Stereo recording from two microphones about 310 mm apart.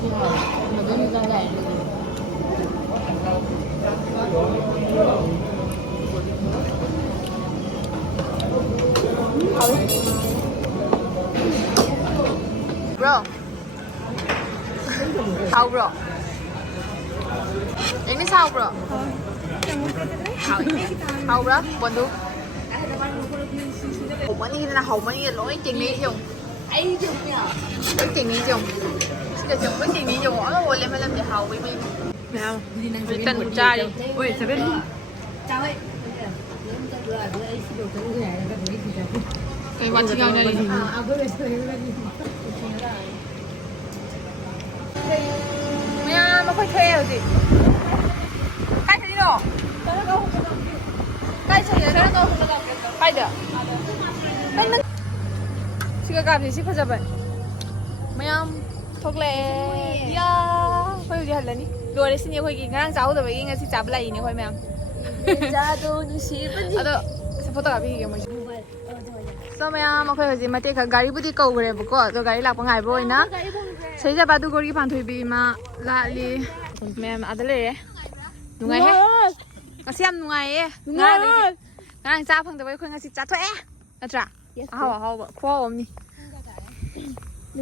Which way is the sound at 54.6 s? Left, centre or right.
Centre.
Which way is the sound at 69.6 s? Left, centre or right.
Centre.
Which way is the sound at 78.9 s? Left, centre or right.
Centre.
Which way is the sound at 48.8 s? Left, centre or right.
Centre.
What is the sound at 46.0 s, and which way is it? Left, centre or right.
Child singing, centre.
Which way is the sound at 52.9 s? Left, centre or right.
Centre.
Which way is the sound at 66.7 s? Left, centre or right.
Centre.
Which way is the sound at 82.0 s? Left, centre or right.
Centre.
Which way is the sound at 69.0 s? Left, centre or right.
Centre.